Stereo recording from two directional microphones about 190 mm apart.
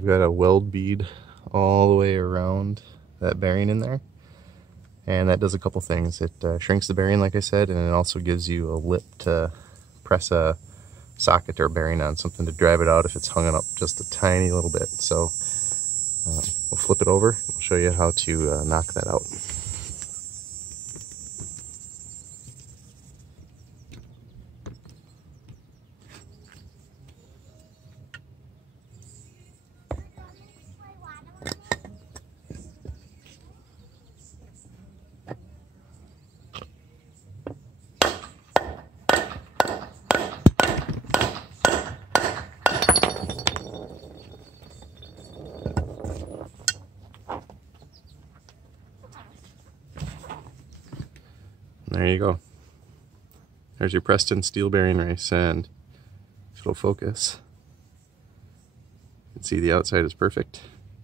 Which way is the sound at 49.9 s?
50° right (ahead or behind).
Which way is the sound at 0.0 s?
15° right (ahead or behind).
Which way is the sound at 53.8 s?
25° right (ahead or behind).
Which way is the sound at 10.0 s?
15° right (ahead or behind).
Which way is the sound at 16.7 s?
15° right (ahead or behind).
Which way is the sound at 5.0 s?
20° right (ahead or behind).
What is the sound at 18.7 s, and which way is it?
Hum, 15° right (ahead or behind).